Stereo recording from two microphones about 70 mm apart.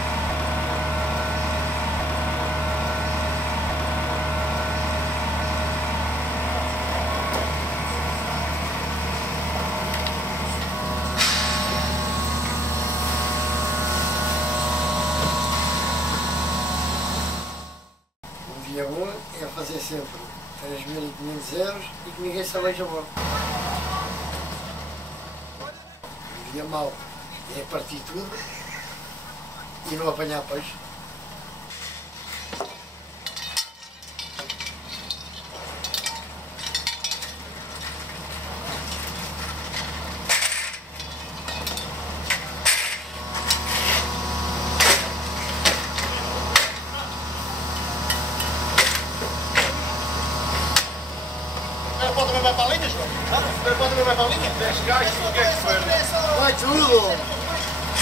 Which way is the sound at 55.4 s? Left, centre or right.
Right.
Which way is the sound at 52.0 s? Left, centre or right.
Centre.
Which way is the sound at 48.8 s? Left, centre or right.
Centre.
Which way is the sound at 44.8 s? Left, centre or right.
Centre.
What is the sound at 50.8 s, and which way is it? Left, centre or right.
Tick-tock, centre.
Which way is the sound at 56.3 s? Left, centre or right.
Left.